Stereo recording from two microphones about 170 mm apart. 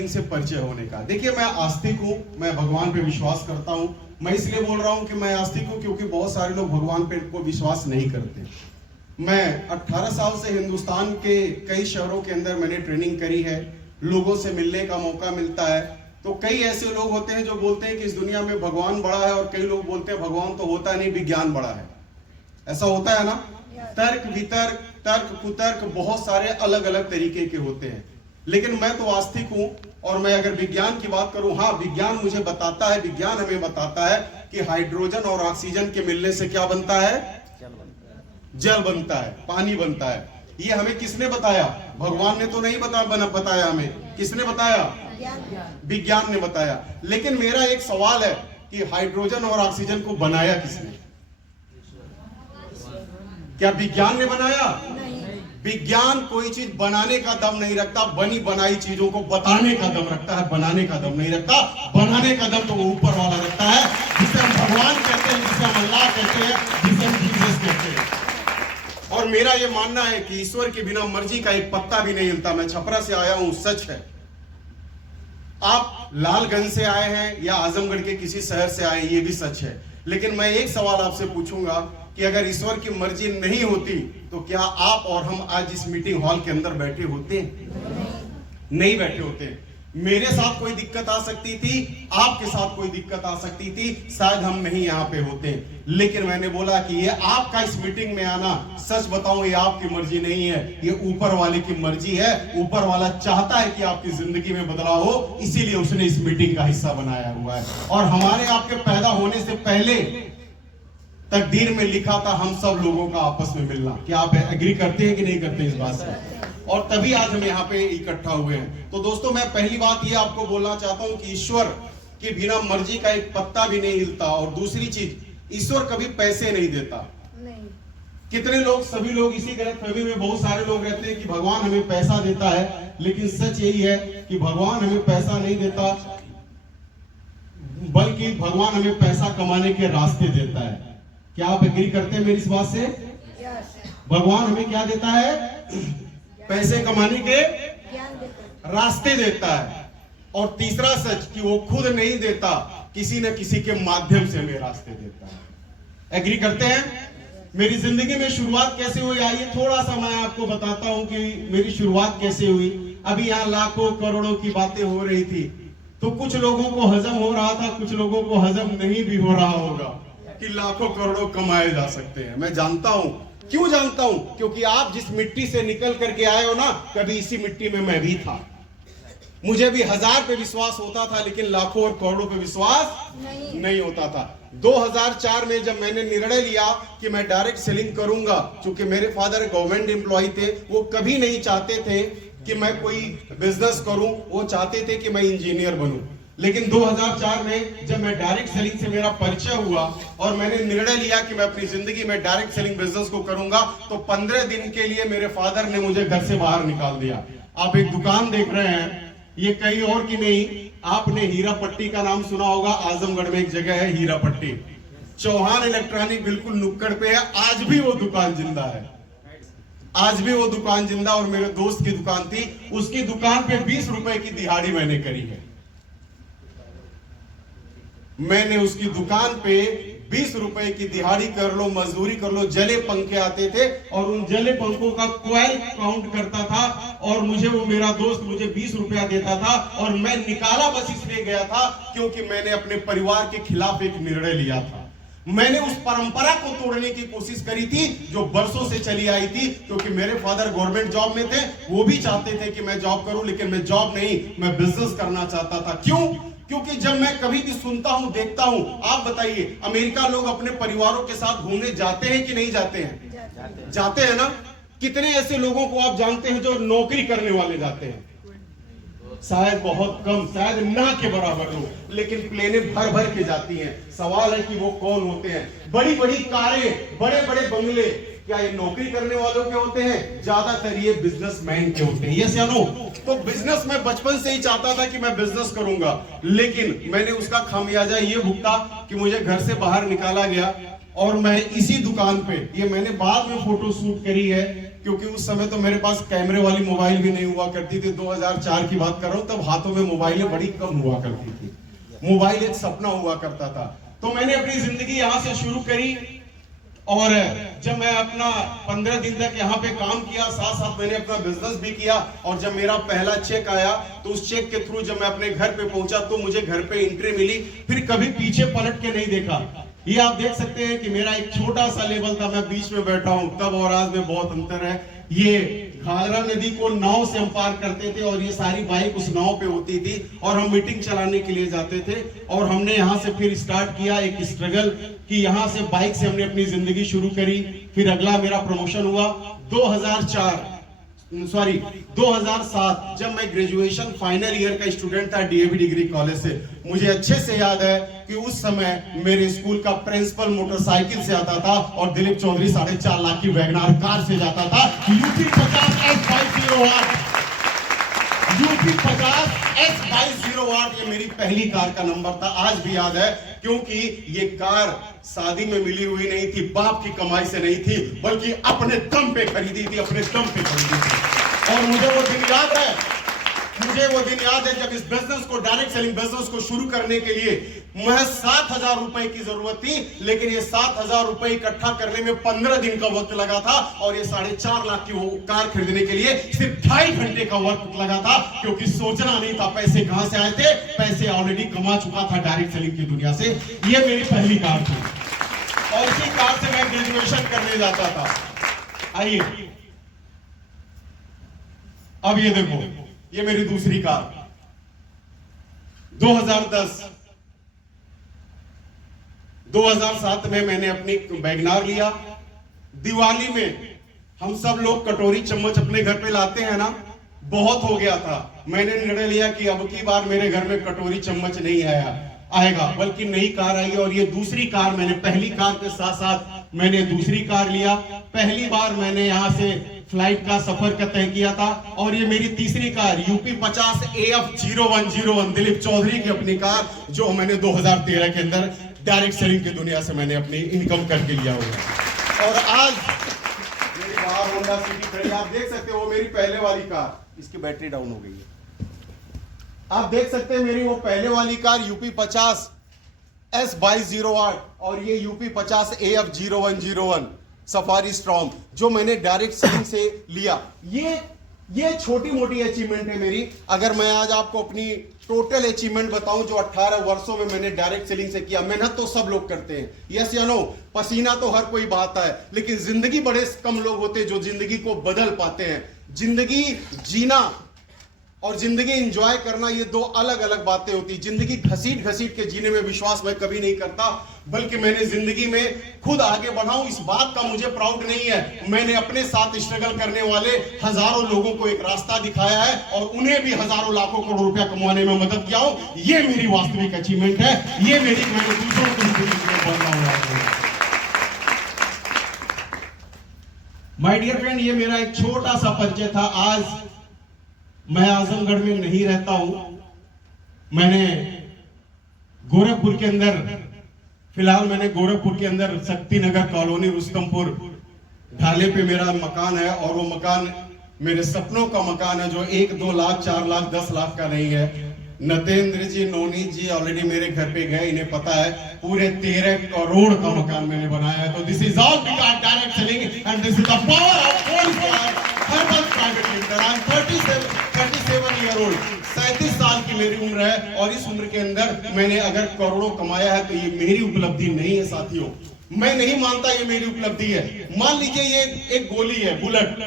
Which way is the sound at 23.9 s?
20° right (ahead or behind).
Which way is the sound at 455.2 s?
25° right (ahead or behind).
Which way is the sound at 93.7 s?
15° right (ahead or behind).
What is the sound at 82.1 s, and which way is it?
A man's voice, 20° right (ahead or behind).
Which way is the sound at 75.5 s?
15° right (ahead or behind).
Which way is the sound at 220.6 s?
15° right (ahead or behind).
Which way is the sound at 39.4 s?
20° right (ahead or behind).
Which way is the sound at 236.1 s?
Centre (ahead or behind).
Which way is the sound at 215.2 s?
10° right (ahead or behind).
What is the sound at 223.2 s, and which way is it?
Speech, centre (ahead or behind).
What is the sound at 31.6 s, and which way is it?
A man's voice, 20° right (ahead or behind).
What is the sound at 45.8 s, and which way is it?
A man's voice, 20° right (ahead or behind).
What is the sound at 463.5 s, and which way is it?
A man's voice, 25° right (ahead or behind).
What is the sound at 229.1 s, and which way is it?
A man's voice, 20° right (ahead or behind).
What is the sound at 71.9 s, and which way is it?
A man's voice, 15° right (ahead or behind).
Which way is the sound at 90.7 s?
15° right (ahead or behind).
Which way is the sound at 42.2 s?
20° right (ahead or behind).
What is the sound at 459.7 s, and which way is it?
A man's voice, 25° right (ahead or behind).